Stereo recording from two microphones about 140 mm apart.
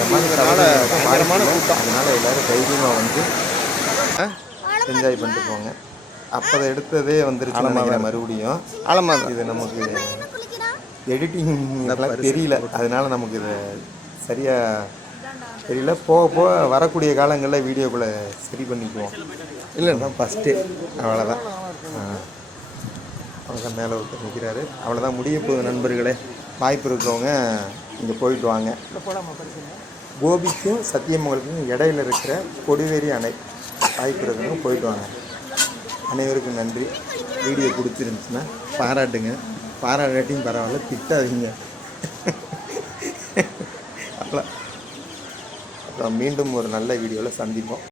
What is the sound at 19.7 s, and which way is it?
A man's voice, 15° right (ahead or behind).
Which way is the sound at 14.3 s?
15° right (ahead or behind).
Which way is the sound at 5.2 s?
90° left.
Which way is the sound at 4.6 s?
90° left.